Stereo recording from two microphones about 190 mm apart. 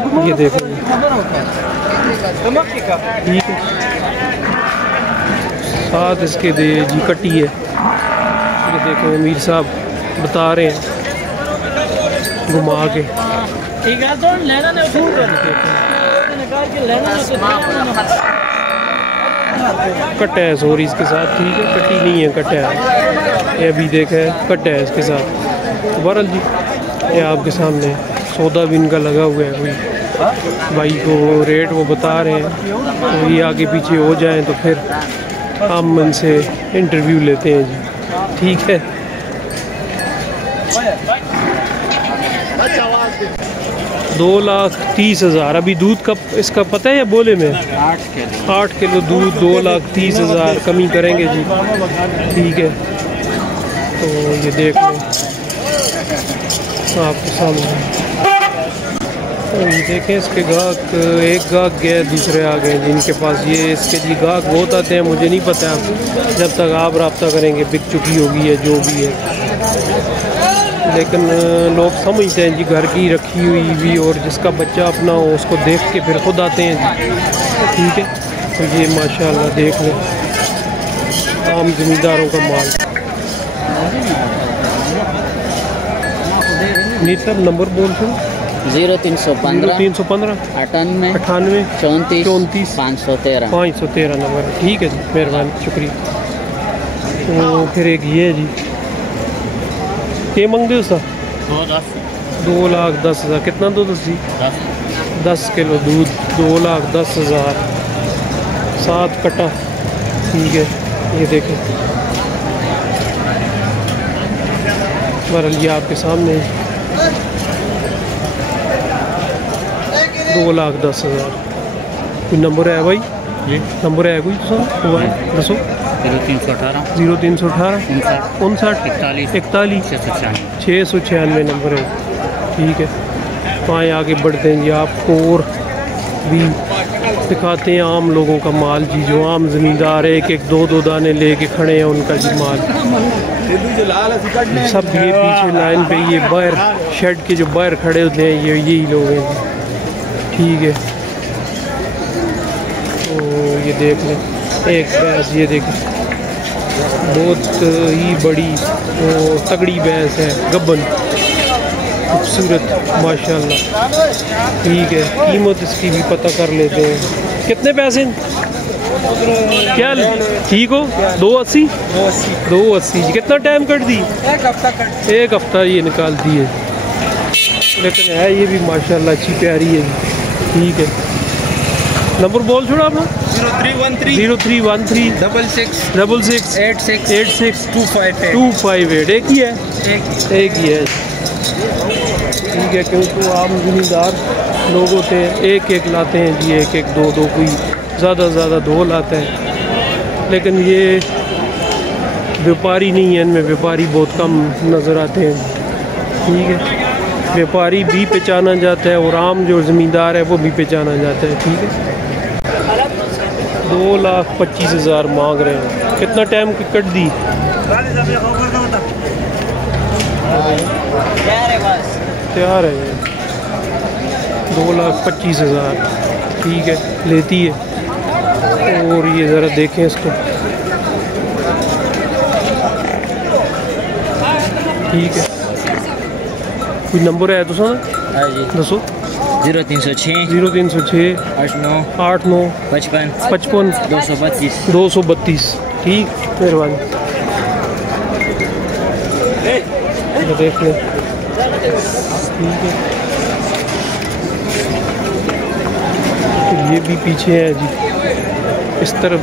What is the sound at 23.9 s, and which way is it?
Speech, centre (ahead or behind).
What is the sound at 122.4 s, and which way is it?
Speech, 10° right (ahead or behind).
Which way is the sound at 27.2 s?
5° right (ahead or behind).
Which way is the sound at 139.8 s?
5° right (ahead or behind).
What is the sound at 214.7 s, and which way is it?
Speech, 5° right (ahead or behind).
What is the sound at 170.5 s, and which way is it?
Speech, 5° left (ahead or behind).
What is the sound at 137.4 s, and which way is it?
Speech, 10° right (ahead or behind).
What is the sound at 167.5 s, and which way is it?
Speech, 5° right (ahead or behind).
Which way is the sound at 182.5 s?
10° right (ahead or behind).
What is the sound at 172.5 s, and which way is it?
Speech, 5° right (ahead or behind).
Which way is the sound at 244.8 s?
Centre (ahead or behind).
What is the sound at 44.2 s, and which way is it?
Speech, centre (ahead or behind).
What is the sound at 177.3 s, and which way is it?
Vehicle, 65° right (ahead or behind).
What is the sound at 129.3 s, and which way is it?
Speech, 5° right (ahead or behind).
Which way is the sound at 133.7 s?
5° right (ahead or behind).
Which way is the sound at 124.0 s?
5° right (ahead or behind).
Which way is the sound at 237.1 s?
10° right (ahead or behind).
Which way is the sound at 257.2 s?
Centre (ahead or behind).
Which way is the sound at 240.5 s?
5° right (ahead or behind).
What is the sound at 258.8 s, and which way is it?
Speech, 5° right (ahead or behind).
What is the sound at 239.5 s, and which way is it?
Speech, 60° right (ahead or behind).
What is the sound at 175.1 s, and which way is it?
Speech, centre (ahead or behind).